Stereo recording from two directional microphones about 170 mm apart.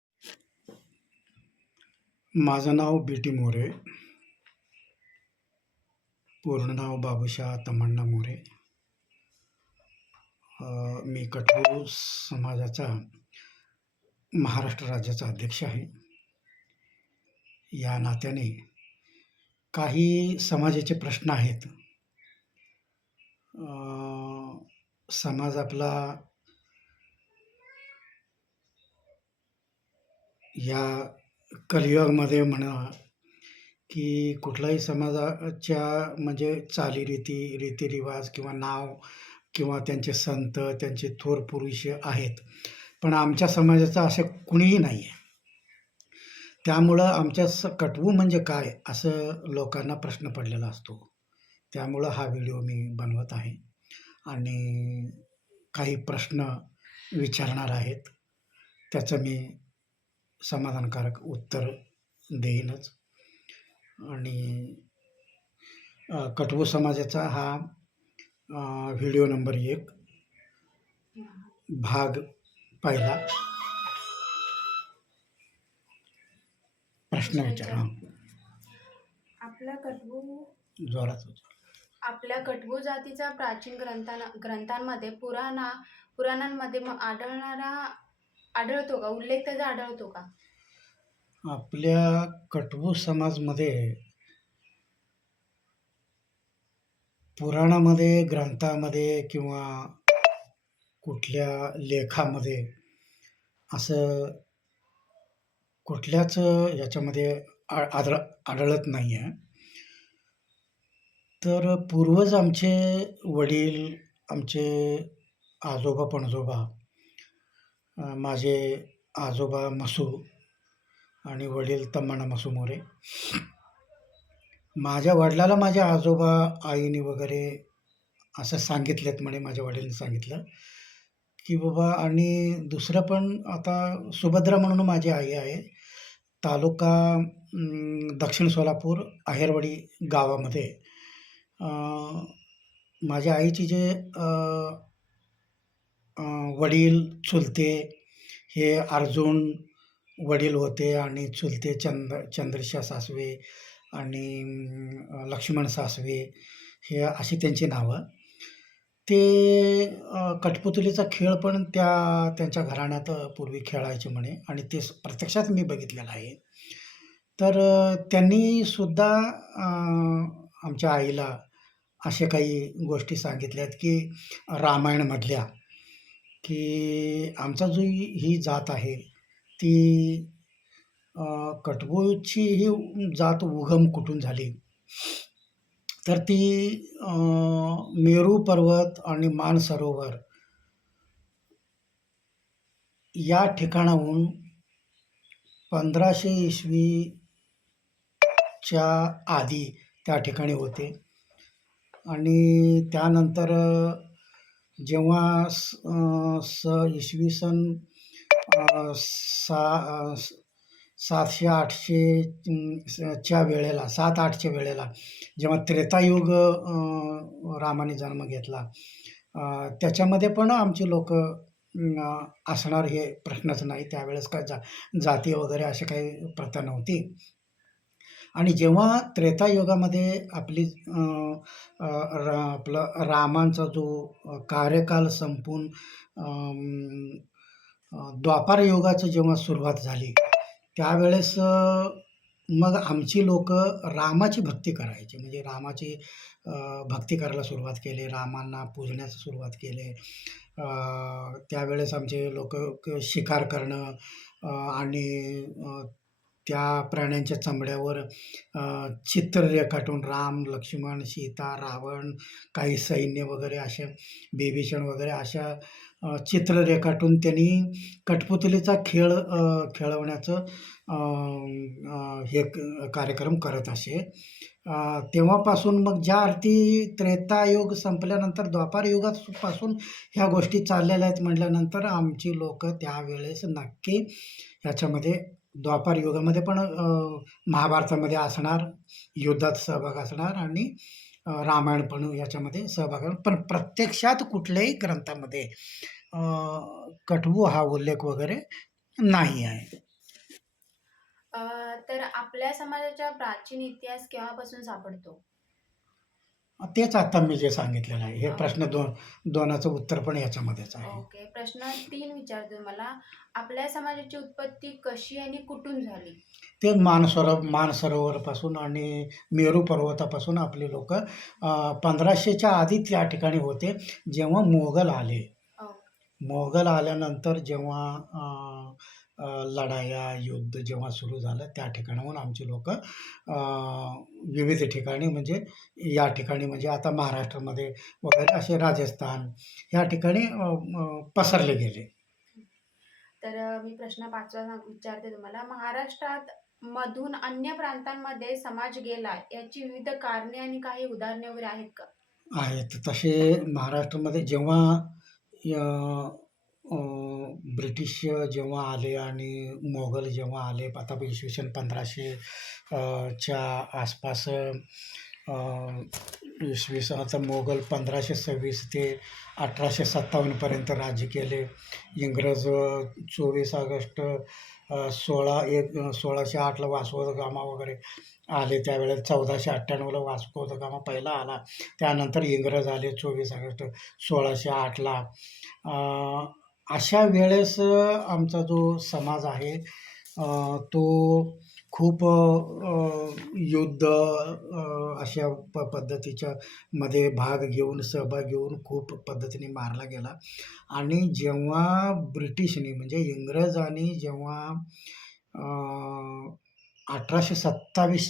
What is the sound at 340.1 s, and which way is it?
Speech, 5° left (ahead or behind).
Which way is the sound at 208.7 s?
5° left (ahead or behind).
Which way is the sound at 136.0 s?
5° left (ahead or behind).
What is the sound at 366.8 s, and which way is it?
Speech, centre (ahead or behind).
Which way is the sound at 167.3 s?
5° left (ahead or behind).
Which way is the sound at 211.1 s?
5° left (ahead or behind).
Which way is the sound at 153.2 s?
5° left (ahead or behind).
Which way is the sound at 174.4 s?
5° left (ahead or behind).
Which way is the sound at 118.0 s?
5° left (ahead or behind).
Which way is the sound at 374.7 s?
5° left (ahead or behind).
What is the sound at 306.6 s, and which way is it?
Speech, 5° left (ahead or behind).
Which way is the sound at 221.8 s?
10° left (ahead or behind).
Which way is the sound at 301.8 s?
15° right (ahead or behind).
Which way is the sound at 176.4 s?
5° left (ahead or behind).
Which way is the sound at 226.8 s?
5° left (ahead or behind).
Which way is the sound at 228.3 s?
5° left (ahead or behind).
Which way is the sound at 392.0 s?
5° left (ahead or behind).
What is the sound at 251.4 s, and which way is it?
Speech, 5° left (ahead or behind).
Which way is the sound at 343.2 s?
10° right (ahead or behind).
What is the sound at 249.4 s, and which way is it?
Speech, 5° left (ahead or behind).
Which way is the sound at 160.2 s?
5° left (ahead or behind).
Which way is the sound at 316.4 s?
5° left (ahead or behind).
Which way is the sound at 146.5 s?
5° left (ahead or behind).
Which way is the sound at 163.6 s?
5° left (ahead or behind).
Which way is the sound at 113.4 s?
5° left (ahead or behind).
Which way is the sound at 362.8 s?
5° left (ahead or behind).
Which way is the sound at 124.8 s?
5° left (ahead or behind).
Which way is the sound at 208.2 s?
60° left (ahead or behind).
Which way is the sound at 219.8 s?
5° left (ahead or behind).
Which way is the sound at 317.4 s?
5° left (ahead or behind).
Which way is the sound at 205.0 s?
5° left (ahead or behind).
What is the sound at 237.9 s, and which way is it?
Speech, 5° left (ahead or behind).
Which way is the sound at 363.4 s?
5° left (ahead or behind).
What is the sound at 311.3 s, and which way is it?
A woman's voice, 10° right (ahead or behind).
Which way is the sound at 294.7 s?
Centre (ahead or behind).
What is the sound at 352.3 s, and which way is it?
Speech, 5° left (ahead or behind).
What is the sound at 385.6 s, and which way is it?
Speech, 10° left (ahead or behind).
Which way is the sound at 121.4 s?
5° left (ahead or behind).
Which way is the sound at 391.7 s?
Centre (ahead or behind).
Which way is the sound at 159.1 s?
5° left (ahead or behind).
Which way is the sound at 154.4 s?
20° left (ahead or behind).